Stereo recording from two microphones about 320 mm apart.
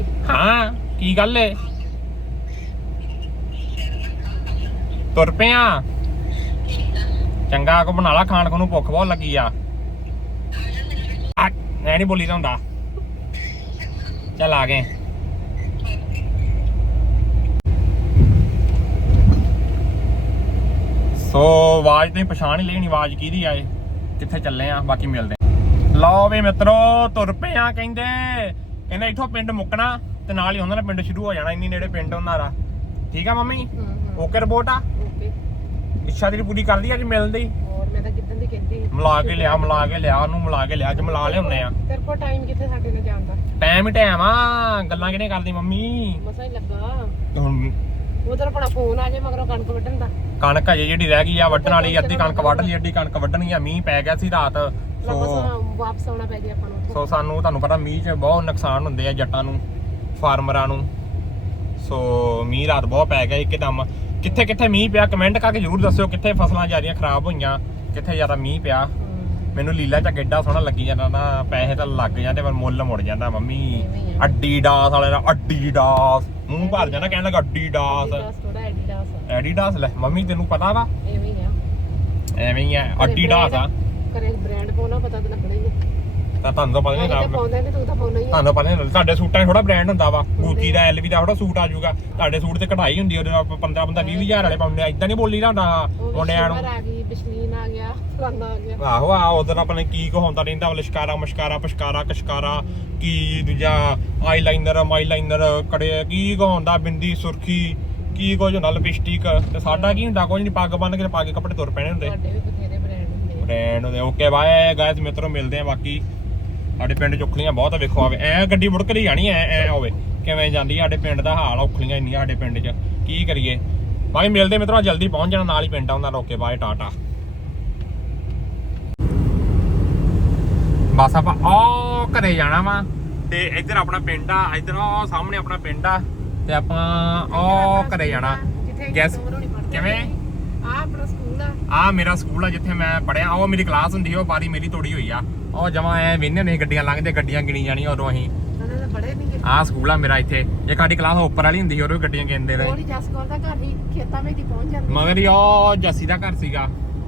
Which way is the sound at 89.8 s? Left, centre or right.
Centre.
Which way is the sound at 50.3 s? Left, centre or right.
Centre.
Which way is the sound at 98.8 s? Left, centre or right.
Centre.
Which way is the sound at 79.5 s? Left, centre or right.
Centre.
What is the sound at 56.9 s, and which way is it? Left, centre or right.
Speech, centre.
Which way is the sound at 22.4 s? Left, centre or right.
Centre.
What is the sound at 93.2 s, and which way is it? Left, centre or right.
Speech, left.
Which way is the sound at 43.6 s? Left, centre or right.
Centre.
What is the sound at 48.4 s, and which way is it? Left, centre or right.
Speech, centre.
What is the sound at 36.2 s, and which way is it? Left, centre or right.
Speech, centre.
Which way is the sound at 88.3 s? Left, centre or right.
Centre.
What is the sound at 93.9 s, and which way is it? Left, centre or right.
Speech, centre.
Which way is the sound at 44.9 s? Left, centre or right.
Centre.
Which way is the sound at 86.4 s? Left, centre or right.
Centre.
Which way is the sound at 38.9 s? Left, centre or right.
Centre.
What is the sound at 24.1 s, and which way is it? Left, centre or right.
Speech, centre.